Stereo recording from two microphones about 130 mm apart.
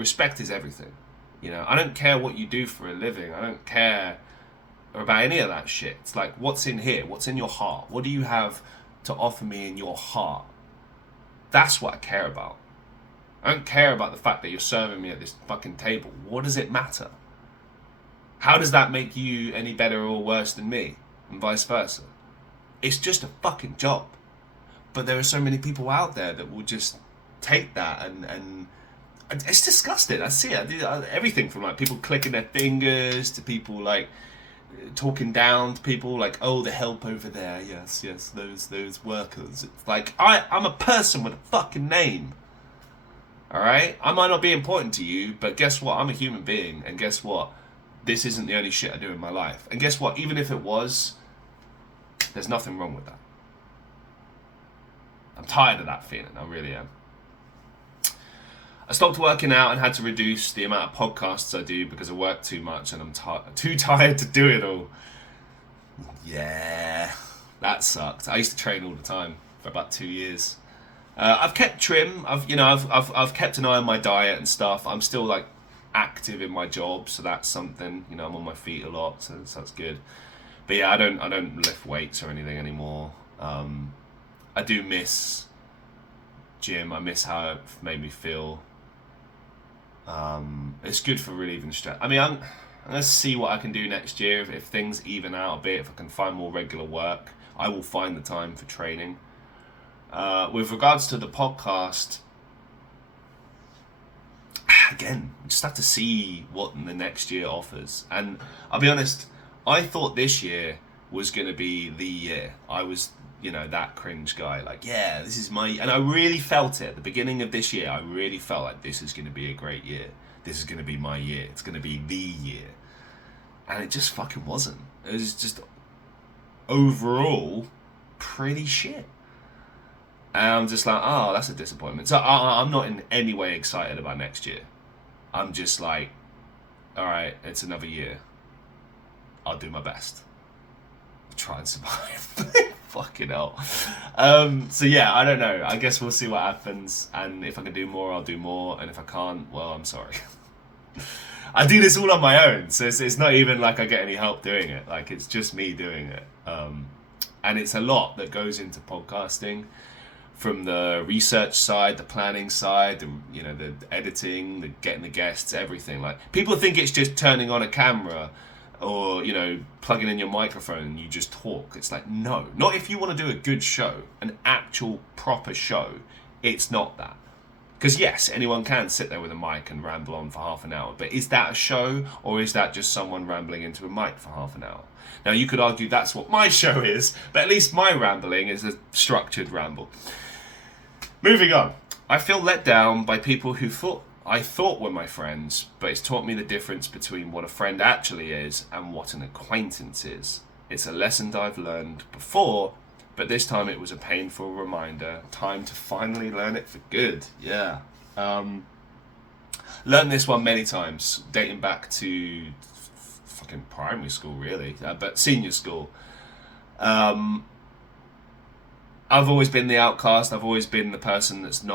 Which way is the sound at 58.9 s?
15° right (ahead or behind).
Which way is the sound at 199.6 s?
15° right (ahead or behind).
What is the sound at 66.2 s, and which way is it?
Speech, 15° right (ahead or behind).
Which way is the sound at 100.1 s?
10° right (ahead or behind).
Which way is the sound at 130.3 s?
15° right (ahead or behind).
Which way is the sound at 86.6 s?
15° right (ahead or behind).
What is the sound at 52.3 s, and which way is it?
Speech, 10° right (ahead or behind).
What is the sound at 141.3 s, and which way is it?
Speech, 20° right (ahead or behind).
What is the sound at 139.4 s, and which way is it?
Speech, 20° right (ahead or behind).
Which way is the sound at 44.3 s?
15° right (ahead or behind).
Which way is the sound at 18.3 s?
15° right (ahead or behind).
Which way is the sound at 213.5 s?
15° right (ahead or behind).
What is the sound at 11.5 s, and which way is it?
Speech, 15° right (ahead or behind).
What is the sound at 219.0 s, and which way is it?
Speech, 15° right (ahead or behind).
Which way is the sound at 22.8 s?
15° right (ahead or behind).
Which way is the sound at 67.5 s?
20° right (ahead or behind).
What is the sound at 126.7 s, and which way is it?
Speech, 15° right (ahead or behind).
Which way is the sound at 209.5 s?
20° right (ahead or behind).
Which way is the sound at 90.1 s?
15° right (ahead or behind).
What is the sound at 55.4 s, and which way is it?
Speech, 10° right (ahead or behind).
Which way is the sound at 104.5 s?
15° right (ahead or behind).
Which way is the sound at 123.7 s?
15° right (ahead or behind).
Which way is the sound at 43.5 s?
15° right (ahead or behind).